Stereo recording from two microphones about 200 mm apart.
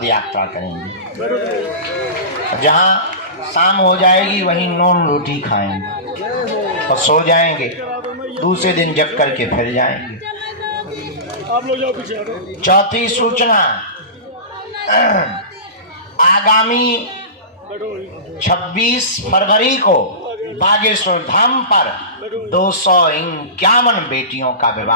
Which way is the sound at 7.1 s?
45° left (ahead or behind).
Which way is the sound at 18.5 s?
40° left (ahead or behind).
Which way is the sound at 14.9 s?
45° left (ahead or behind).